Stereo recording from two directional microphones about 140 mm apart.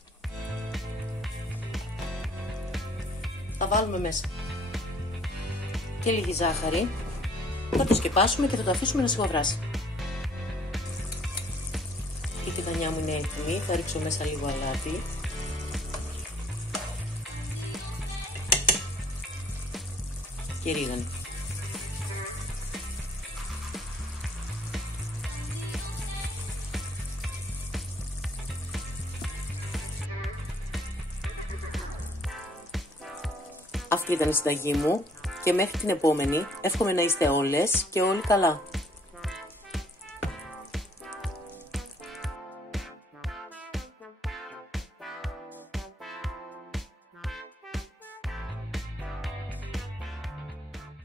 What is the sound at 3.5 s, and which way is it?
Speech, 65° left (ahead or behind).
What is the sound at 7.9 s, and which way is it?
Speech, 45° left (ahead or behind).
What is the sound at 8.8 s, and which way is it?
Speech, 30° left (ahead or behind).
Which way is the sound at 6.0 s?
55° left (ahead or behind).